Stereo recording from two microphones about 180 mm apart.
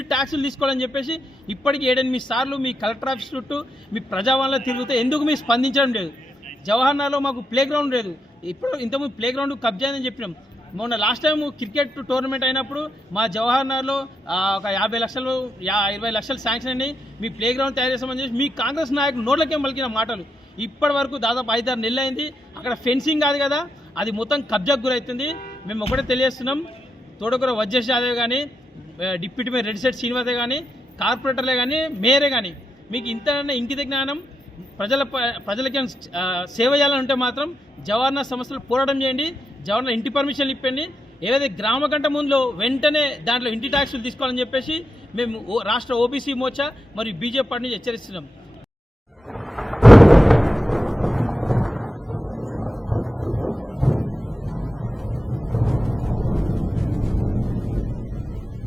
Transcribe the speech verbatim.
ట్యాక్సులు తీసుకోవాలని చెప్పేసి ఇప్పటికీ ఏడెనిమిది సార్లు మీ కలెక్టర్ ఆఫీస్ చుట్టూ మీ ప్రజావాణిలో తిరిగితే ఎందుకు మీరు స్పందించడం లేదు? జవహర్లాల్లో మాకు ప్లే గ్రౌండ్ లేదు, ఇప్పుడు ఇంతకుముందు ప్లే గ్రౌండ్ కబ్జా అని చెప్పినాం. మొన్న లాస్ట్ టైం క్రికెట్ టోర్నమెంట్ అయినప్పుడు మా జవహర్లాల్లో ఒక యాభై లక్షలు ఇరవై లక్షలు శాంక్షన్ అని మీ ప్లే గ్రౌండ్ తయారు చేస్తామని చెప్పి మీ కాంగ్రెస్ నాయకులు నోట్లకే మలికిన మాటలు ఇప్పటి వరకు దాదాపు ఐదారు నెలలు అయింది. అక్కడ ఫెన్సింగ్ కాదు కదా, అది మొత్తం కబ్జాకు గురవుతుంది. మేము ఒకటే తెలియజేస్తున్నాం, తోటకూర వజ్జేష్ యాదవ్ కానీ డిప్యూటీ మేయర్ రెడ్డిశెట్టి శ్రీనివాసే కానీ కార్పొరేటర్లే కానీ మేయరే కానీ మీకు ఇంతకన్నా ఇంకిత జ్ఞానం ప్రజల ప్రజలకి సేవ చేయాలంటే మాత్రం జవహర్లాల్ సంస్థలు పోరాటం చేయండి. జవహర్లాల్ ఇంటి పర్మిషన్లు ఇప్పండి. ఏదైతే గ్రామ గంట ముందులో వెంటనే దాంట్లో ఇంటి ట్యాక్సులు తీసుకోవాలని చెప్పేసి మేము రాష్ట్ర ఓబీసీ మోర్చా మరియు బీజేపీ పార్టీ నుంచి హెచ్చరిస్తున్నాం.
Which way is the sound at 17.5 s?
Centre (ahead or behind).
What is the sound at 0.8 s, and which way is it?
A man's voice, 25° left (ahead or behind).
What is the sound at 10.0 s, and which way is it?
A man's voice, centre (ahead or behind).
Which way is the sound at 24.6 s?
20° left (ahead or behind).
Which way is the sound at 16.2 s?
20° left (ahead or behind).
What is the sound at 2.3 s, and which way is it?
A man's voice, centre (ahead or behind).